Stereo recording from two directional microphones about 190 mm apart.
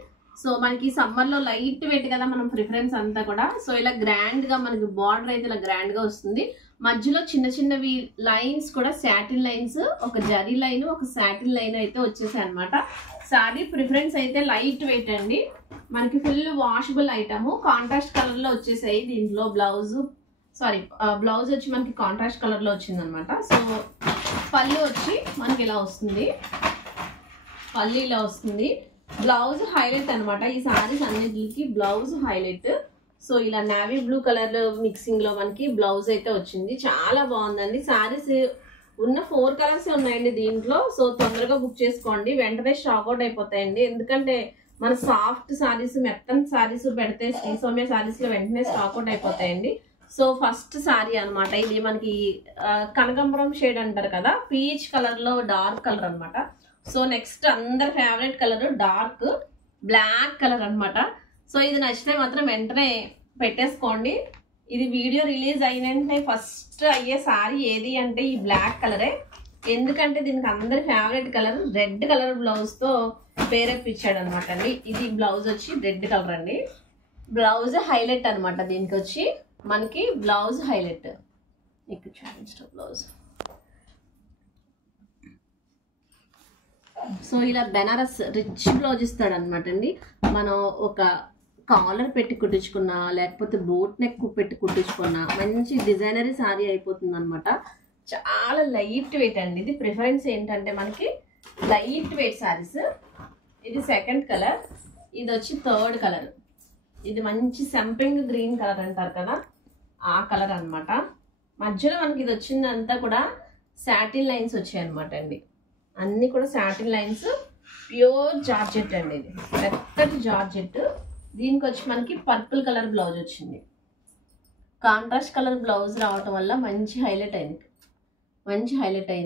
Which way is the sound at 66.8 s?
45° left (ahead or behind).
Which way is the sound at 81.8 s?
Centre (ahead or behind).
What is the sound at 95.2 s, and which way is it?
A woman's voice, 65° left (ahead or behind).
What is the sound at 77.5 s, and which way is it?
A woman's voice, 40° left (ahead or behind).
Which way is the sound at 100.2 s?
45° left (ahead or behind).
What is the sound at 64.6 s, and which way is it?
A woman's voice, 35° left (ahead or behind).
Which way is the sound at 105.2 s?
30° left (ahead or behind).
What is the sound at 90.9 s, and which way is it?
A woman's voice, 60° left (ahead or behind).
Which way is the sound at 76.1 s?
40° left (ahead or behind).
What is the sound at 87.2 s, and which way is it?
A woman's voice, 60° left (ahead or behind).